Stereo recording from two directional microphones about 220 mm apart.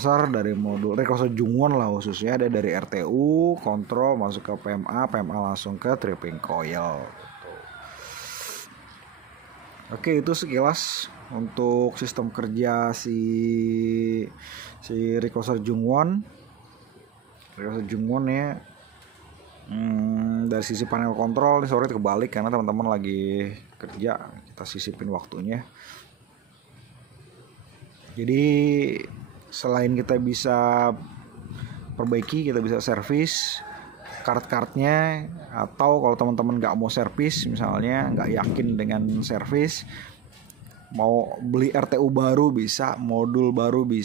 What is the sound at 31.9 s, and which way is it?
Speech, 45° right (ahead or behind).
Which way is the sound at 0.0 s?
40° right (ahead or behind).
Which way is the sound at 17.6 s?
40° right (ahead or behind).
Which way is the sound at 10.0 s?
40° right (ahead or behind).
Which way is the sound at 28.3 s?
45° right (ahead or behind).